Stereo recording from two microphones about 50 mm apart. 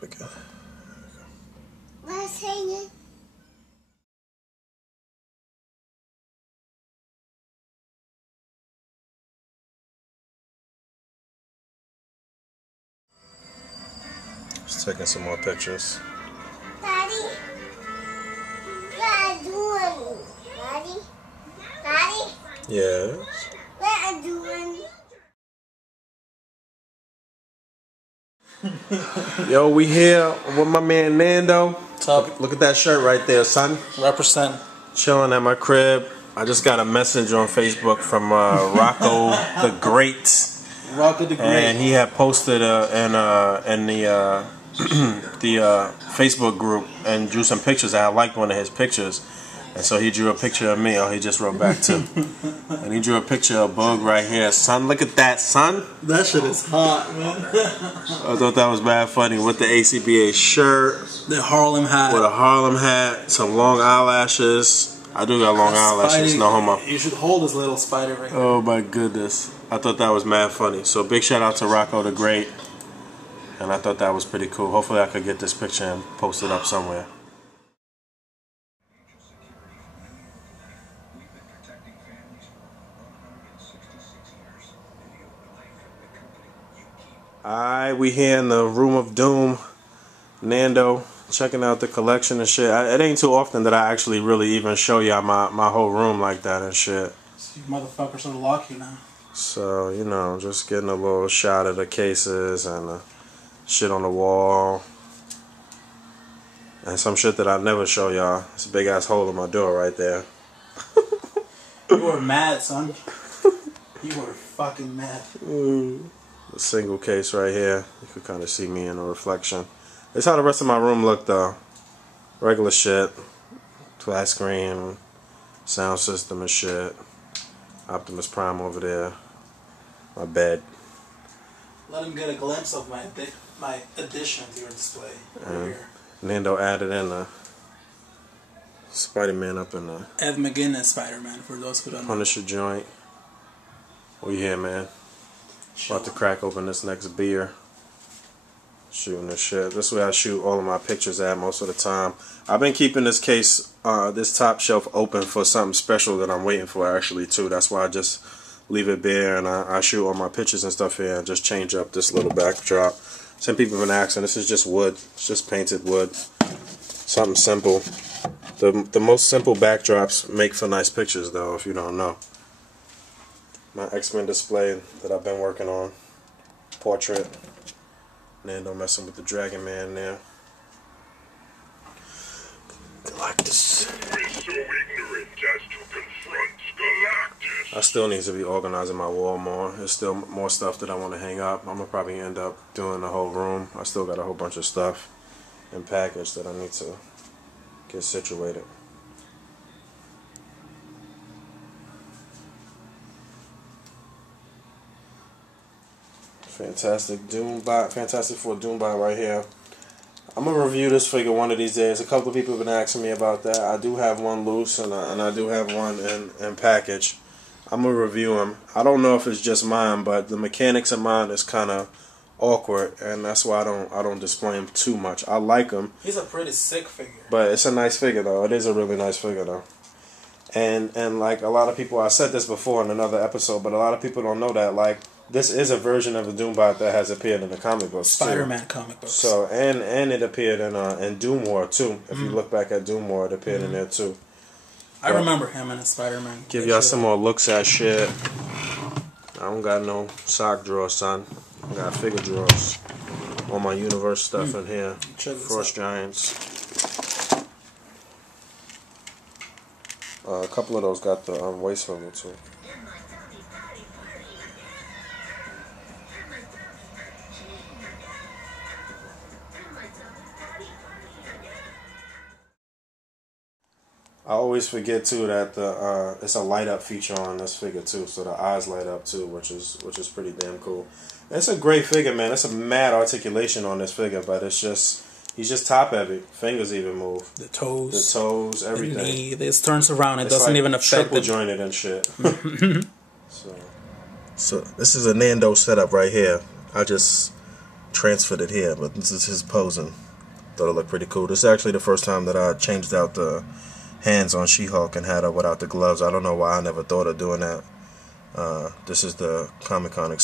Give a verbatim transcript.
Okay. Was hängen? Just taking some more pictures. Daddy, what are you doing? Daddy, Daddy. Yes. What are you doing? Yo, we here with my man Nando. Look, look at that shirt right there, son. Represent. Chilling at my crib. I just got a message on Facebook from uh, Rocco the Great. Rocco the Great. And he had posted uh, in uh, in the uh, the uh, Facebook group and drew some pictures. I liked one of his pictures, and so he drew a picture of me. Oh, he just wrote back too. And he drew a picture of Bug right here. Son, look at that, son. That shit is hot, man. I thought that was bad funny. With the A C B A shirt. The Harlem hat. With a Harlem hat. Some long eyelashes. I do got long eyelashes, no homo. You should hold this little spider right there. Oh my goodness. I thought that was mad funny. So big shout out to Rocco the Great. And I thought that was pretty cool. Hopefully I could get this picture and post it up somewhere. Alright, we here in the Room of Doom. Nando, checking out the collection and shit. I, it ain't too often that I actually really even show y'all my, my whole room like that and shit. You motherfuckers are lucky now. So, you know, just getting a little shot of the cases and the shit on the wall. And some shit that I never show y'all. It's a big ass hole in my door right there. You were mad, son. You were fucking mad. Mm. A single case right here. You could kind of see me in the reflection. This is how the rest of my room looked though. Regular shit. Flat screen, sound system and shit. Optimus Prime over there. My bed. Let him get a glimpse of my my addition to your display. Over here. Nando added in a Spider-Man up in the Ed McGuinness Spider-Man for those who don't know. Punisher joint. We here, man. About to crack open this next beer. Shooting this shit. This way I shoot all of my pictures at most of the time. I've been keeping this case, uh, this top shelf open for something special that I'm waiting for actually too. That's why I just leave it bare and I, I shoot all my pictures and stuff here and just change up this little backdrop. Some people have been asking. This is just wood. It's just painted wood. Something simple. The, the most simple backdrops make for nice pictures though, if you don't know. my X-Men display that I've been working on. Portrait. Nando messing with the Dragon Man there. Galactus. So ignorant as to confront Galactus. I still need to be organizing my wall more. There's still more stuff that I want to hang up. I'm gonna probably end up doing the whole room. I still got a whole bunch of stuff and package that I need to get situated. Fantastic Doombot, Fantastic Four Doombot right here. I'm gonna review this figure one of these days. A couple of people have been asking me about that. I do have one loose, and I, and I do have one in, in package. I'm gonna review him. I don't know if it's just mine, but the mechanics of mine is kind of awkward, and that's why I don't I don't display him too much. I like him. He's a pretty sick figure. But it's a nice figure though. It is a really nice figure though. And and like a lot of people, I said this before in another episode, but a lot of people don't know that like. This is a version of the Doombot that has appeared in the comic books. Spider-Man comic books. So and and it appeared in uh, in Doom War too. If mm. you look back at Doom War, it appeared mm. in there too. I but remember him in a Spider-Man. Give y'all some more looks at shit. I don't got no sock drawers, son. I got figure drawers. All my universe stuff mm. in here. Frost Giants. Uh, a couple of those got the um, waist swivel too. I always forget too that the uh, it's a light up feature on this figure too, so the eyes light up too, which is which is pretty damn cool. It's a great figure, man. It's a mad articulation on this figure, but it's just he's just top heavy. Fingers even move. The toes, the toes, everything. The knee, this turns around. It it's doesn't like even affect triple the jointed and shit. so, so this is a Nando setup right here. I just transferred it here, but this is his posing. Thought it looked pretty cool. This is actually the first time that I changed out the hands on She-Hulk and had her without the gloves. I don't know why I never thought of doing that. Uh, this is the Comic-Con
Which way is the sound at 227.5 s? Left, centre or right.
Centre.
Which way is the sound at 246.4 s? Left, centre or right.
Right.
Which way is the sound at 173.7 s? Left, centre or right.
Centre.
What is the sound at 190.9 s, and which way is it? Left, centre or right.
Speech, centre.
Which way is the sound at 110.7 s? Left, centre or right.
Centre.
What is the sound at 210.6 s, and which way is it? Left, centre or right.
Speech, centre.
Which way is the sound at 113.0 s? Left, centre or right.
Centre.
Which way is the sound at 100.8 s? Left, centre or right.
Centre.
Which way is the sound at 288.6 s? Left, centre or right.
Centre.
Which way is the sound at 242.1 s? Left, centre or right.
Centre.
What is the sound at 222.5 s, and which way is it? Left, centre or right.
Speech, right.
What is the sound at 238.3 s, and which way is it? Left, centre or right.
Speech, centre.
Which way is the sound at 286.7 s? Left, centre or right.
Centre.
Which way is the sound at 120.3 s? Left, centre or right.
Centre.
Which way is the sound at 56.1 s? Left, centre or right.
Right.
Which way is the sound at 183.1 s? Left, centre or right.
Centre.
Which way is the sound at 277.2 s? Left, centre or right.
Right.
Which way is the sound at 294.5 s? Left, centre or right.
Centre.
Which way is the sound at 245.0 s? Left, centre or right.
Left.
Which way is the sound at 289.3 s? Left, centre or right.
Left.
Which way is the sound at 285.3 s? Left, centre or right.
Centre.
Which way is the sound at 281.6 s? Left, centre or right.
Centre.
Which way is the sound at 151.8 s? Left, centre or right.
Centre.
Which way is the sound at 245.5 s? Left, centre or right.
Left.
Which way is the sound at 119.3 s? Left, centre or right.
Centre.